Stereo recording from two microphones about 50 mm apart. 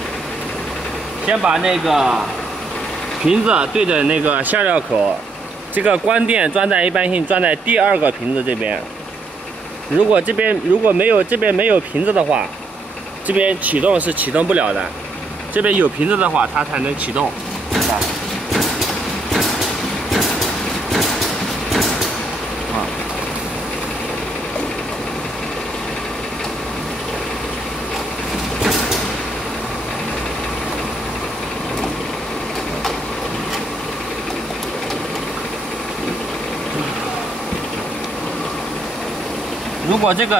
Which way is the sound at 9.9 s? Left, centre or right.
Right.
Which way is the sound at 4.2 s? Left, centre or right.
Right.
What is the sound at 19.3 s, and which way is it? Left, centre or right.
Train, centre.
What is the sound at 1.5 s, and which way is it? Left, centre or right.
Speech, centre.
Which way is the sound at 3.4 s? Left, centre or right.
Centre.